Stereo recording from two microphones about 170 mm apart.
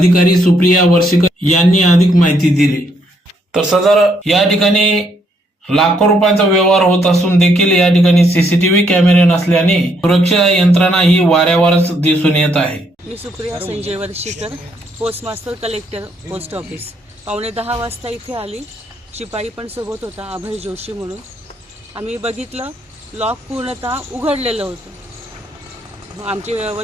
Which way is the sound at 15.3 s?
15° right (ahead or behind).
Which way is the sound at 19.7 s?
15° right (ahead or behind).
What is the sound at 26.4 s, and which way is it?
Speech, 40° right (ahead or behind).